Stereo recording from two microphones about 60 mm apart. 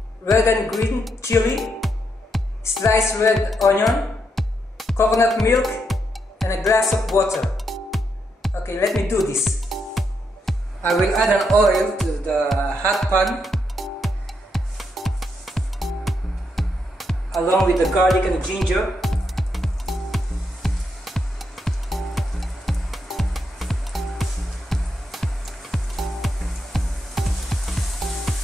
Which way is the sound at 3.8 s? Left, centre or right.
Centre.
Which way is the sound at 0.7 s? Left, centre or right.
Centre.